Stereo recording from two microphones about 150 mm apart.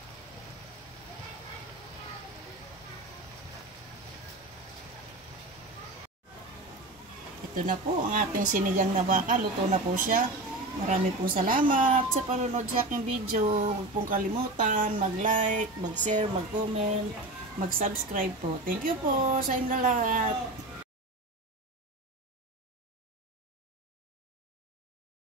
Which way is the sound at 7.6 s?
60° right (ahead or behind).